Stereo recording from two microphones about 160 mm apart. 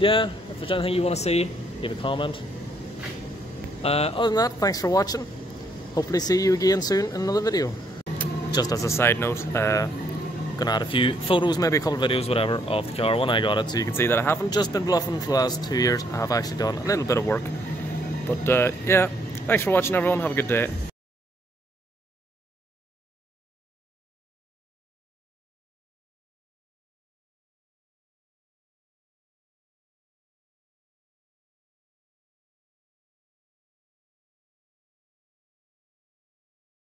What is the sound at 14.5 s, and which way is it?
Speech, 25° left (ahead or behind).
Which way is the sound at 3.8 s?
40° left (ahead or behind).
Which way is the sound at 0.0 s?
35° left (ahead or behind).